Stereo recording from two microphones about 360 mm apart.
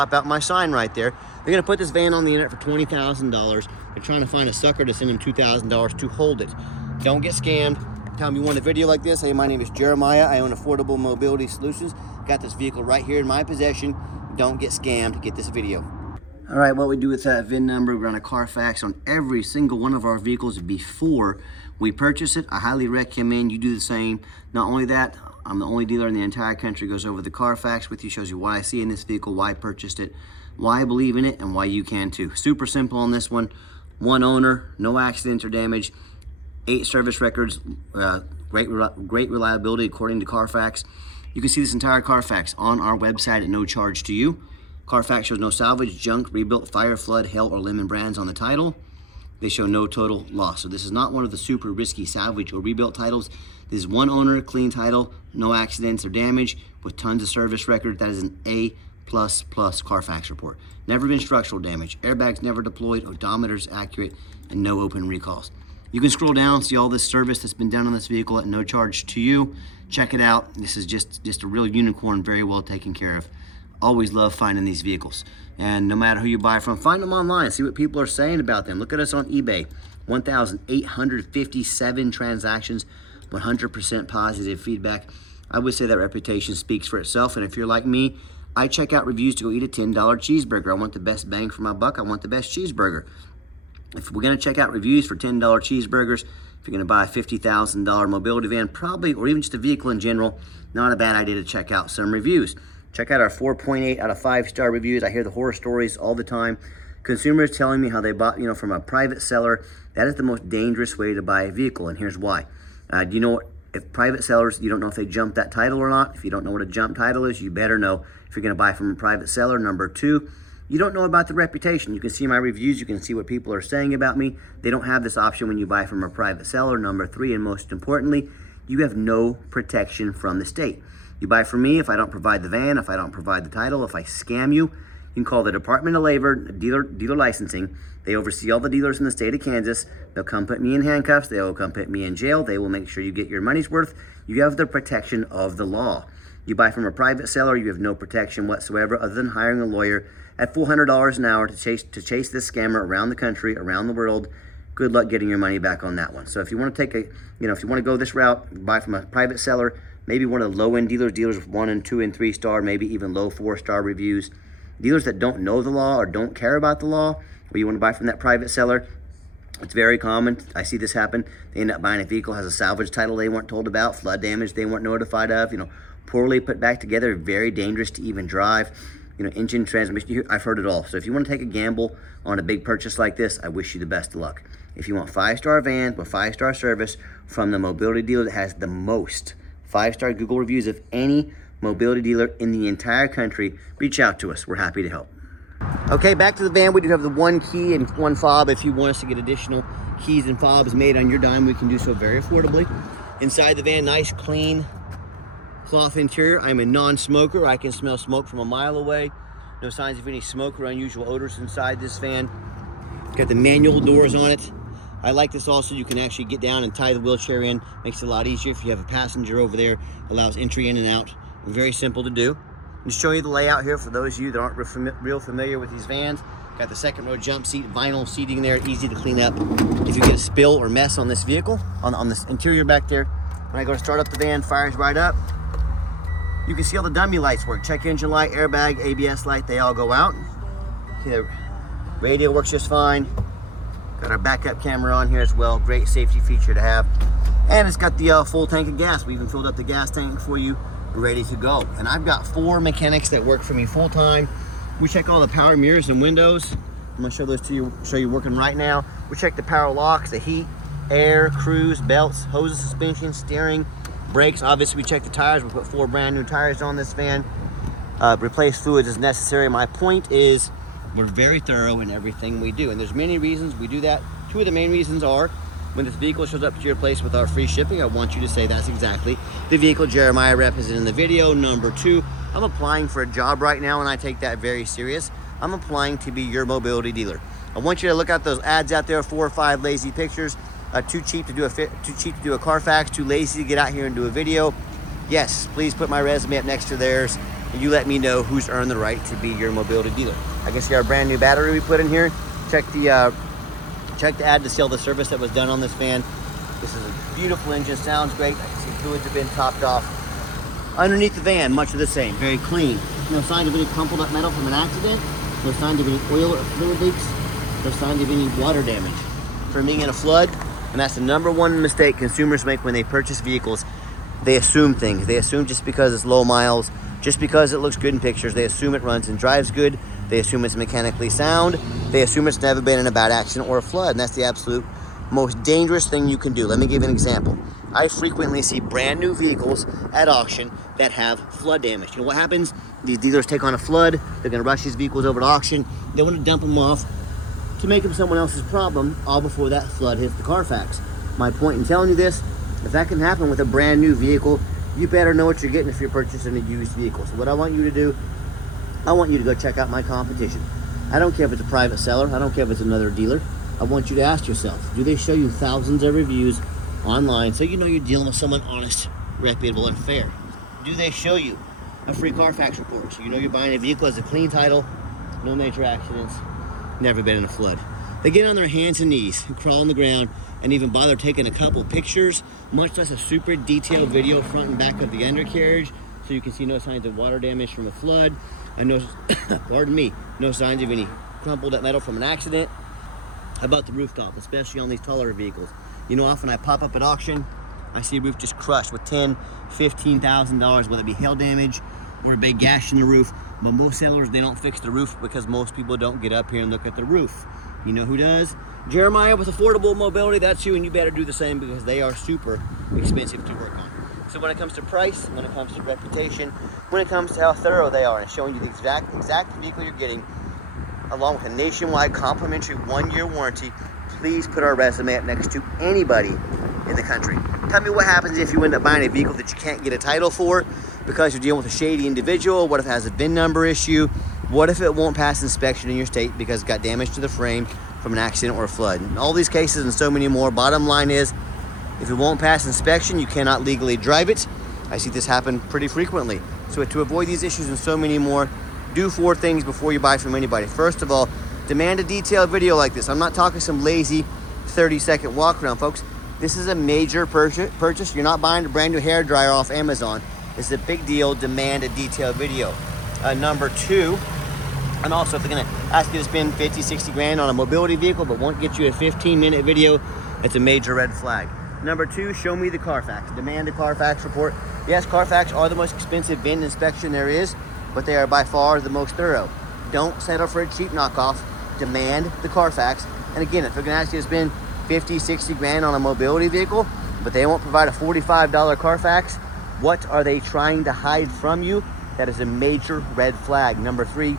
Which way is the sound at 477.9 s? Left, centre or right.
Centre.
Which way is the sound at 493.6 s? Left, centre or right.
Centre.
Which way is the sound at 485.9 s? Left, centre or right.
Centre.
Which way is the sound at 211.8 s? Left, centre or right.
Centre.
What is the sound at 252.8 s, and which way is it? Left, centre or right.
Speech, centre.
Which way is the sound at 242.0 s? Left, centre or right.
Centre.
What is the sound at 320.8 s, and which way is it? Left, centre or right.
Speech, centre.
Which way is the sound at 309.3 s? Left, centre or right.
Centre.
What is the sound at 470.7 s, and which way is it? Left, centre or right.
Speech, centre.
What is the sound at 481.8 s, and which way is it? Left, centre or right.
Speech, centre.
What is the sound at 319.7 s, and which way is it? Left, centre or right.
Speech, centre.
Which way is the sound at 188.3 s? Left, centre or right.
Centre.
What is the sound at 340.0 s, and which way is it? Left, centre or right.
Speech, centre.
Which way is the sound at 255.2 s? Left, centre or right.
Right.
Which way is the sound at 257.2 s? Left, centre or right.
Right.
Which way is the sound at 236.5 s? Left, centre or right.
Centre.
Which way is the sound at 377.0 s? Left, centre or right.
Right.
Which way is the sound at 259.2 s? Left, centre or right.
Centre.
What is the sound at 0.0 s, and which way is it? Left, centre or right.
Speech, centre.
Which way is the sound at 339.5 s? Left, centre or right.
Right.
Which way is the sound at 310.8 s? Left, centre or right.
Centre.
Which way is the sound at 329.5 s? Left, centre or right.
Centre.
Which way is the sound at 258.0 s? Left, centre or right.
Centre.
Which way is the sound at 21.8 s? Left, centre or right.
Centre.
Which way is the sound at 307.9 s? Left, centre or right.
Centre.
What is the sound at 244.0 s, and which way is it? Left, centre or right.
Speech, centre.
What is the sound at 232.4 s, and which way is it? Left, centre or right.
Speech, centre.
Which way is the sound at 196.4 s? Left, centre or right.
Right.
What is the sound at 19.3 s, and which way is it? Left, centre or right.
Speech, centre.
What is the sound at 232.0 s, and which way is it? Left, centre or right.
Speech, right.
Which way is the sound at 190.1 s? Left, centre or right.
Centre.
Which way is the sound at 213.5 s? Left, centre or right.
Right.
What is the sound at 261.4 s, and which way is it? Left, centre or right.
Speech, centre.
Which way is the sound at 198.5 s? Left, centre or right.
Centre.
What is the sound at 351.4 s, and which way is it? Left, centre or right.
Speech, centre.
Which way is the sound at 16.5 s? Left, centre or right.
Centre.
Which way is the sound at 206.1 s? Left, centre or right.
Right.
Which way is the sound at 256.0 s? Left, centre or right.
Centre.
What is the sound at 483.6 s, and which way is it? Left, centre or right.
Speech, right.